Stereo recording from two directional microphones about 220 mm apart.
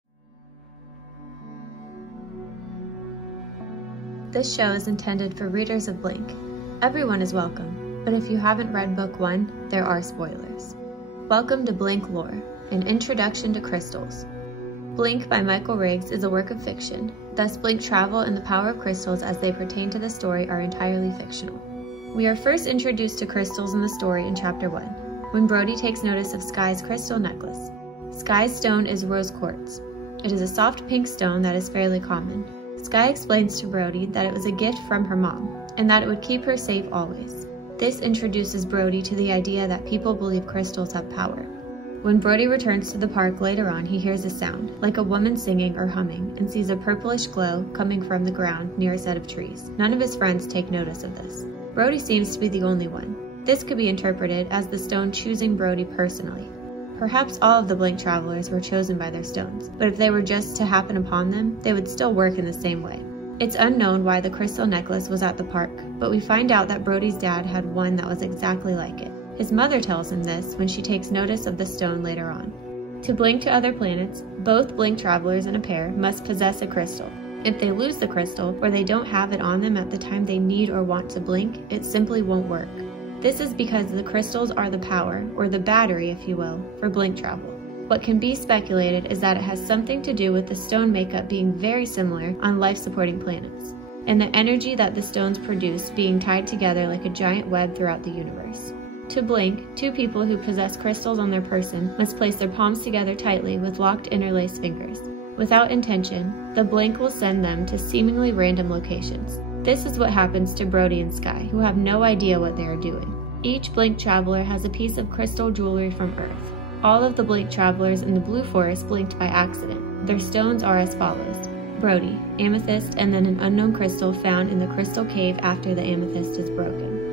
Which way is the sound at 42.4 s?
20° right (ahead or behind).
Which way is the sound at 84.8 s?
20° right (ahead or behind).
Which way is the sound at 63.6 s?
20° right (ahead or behind).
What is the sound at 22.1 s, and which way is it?
A woman's voice, 20° right (ahead or behind).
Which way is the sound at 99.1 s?
25° right (ahead or behind).